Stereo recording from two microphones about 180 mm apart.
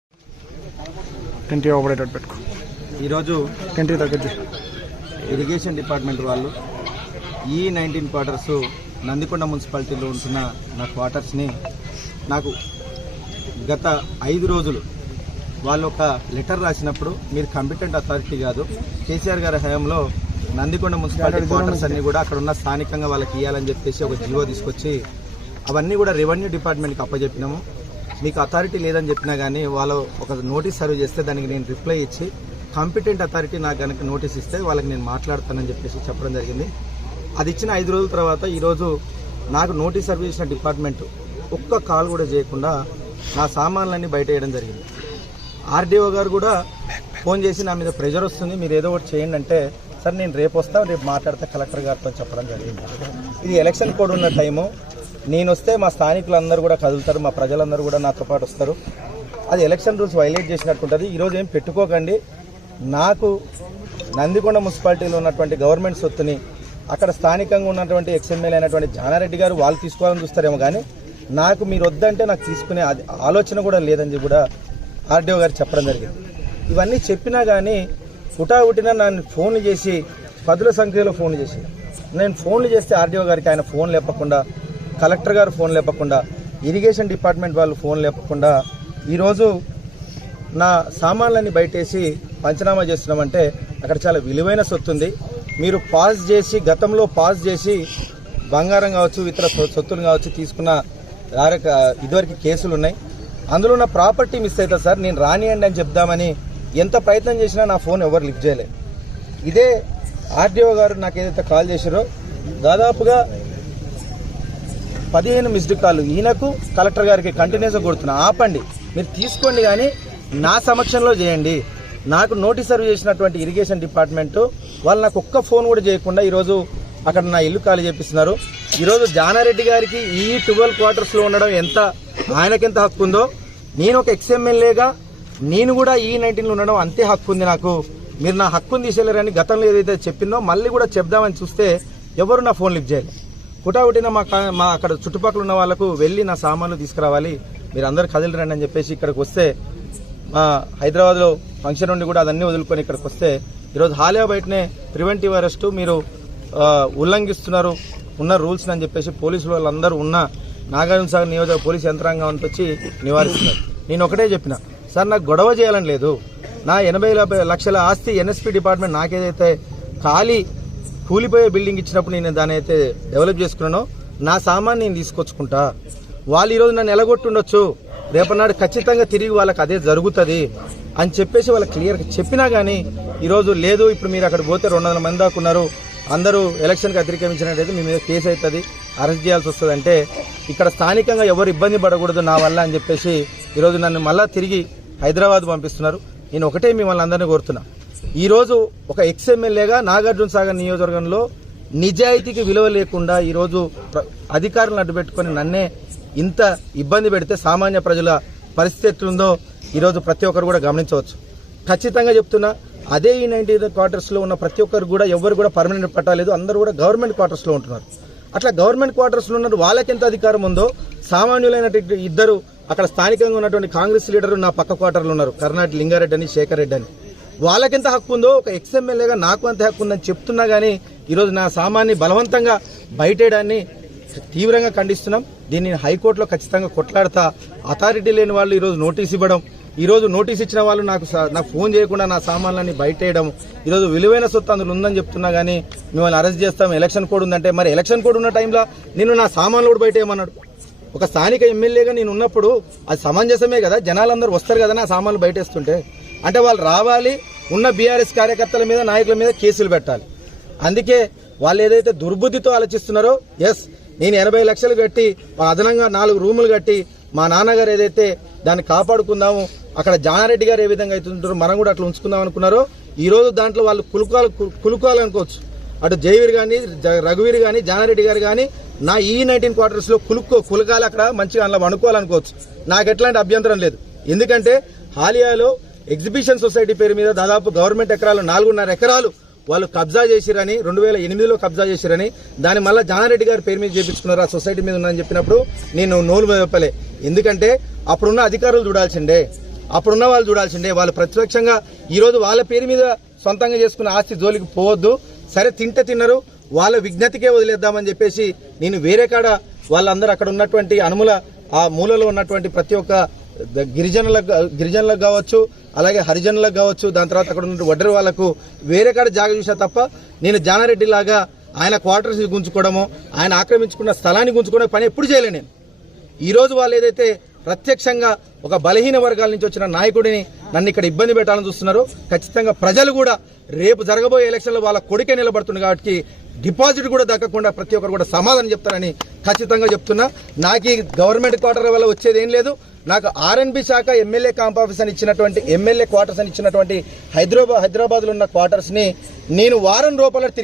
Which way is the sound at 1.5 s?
5° right (ahead or behind).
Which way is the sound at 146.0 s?
25° right (ahead or behind).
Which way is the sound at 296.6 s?
5° right (ahead or behind).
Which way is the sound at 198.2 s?
30° right (ahead or behind).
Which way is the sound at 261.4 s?
30° right (ahead or behind).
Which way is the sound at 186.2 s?
30° right (ahead or behind).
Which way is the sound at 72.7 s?
20° right (ahead or behind).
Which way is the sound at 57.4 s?
25° right (ahead or behind).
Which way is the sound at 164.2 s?
30° right (ahead or behind).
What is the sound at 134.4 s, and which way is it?
A man's voice, 30° right (ahead or behind).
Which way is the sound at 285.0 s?
25° right (ahead or behind).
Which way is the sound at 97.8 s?
50° right (ahead or behind).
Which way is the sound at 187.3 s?
35° right (ahead or behind).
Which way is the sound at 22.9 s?
30° right (ahead or behind).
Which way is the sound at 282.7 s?
30° right (ahead or behind).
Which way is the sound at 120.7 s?
25° right (ahead or behind).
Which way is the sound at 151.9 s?
30° right (ahead or behind).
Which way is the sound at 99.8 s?
25° right (ahead or behind).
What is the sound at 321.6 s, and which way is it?
A man's voice, centre (ahead or behind).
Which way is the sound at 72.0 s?
35° right (ahead or behind).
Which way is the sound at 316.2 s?
25° left (ahead or behind).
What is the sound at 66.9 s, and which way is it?
Speech, 20° right (ahead or behind).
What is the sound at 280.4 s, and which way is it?
A man's voice, 25° right (ahead or behind).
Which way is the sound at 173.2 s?
25° right (ahead or behind).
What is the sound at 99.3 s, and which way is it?
A man's voice, 50° right (ahead or behind).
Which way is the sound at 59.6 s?
25° right (ahead or behind).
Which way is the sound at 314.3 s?
25° left (ahead or behind).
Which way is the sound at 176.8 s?
30° right (ahead or behind).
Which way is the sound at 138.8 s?
25° right (ahead or behind).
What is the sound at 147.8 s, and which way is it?
Speech, 25° right (ahead or behind).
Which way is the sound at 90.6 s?
25° right (ahead or behind).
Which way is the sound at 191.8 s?
15° right (ahead or behind).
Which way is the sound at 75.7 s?
45° right (ahead or behind).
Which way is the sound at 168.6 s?
25° right (ahead or behind).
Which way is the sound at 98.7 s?
25° right (ahead or behind).